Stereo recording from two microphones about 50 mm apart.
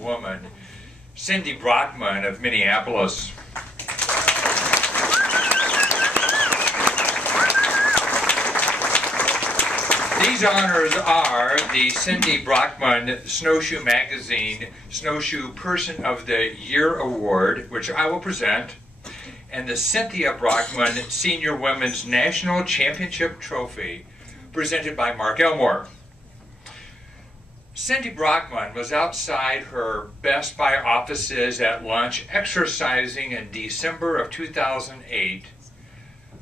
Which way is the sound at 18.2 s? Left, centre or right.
Centre.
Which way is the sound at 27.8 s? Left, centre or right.
Centre.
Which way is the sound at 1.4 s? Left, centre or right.
Centre.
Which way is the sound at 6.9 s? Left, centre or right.
Left.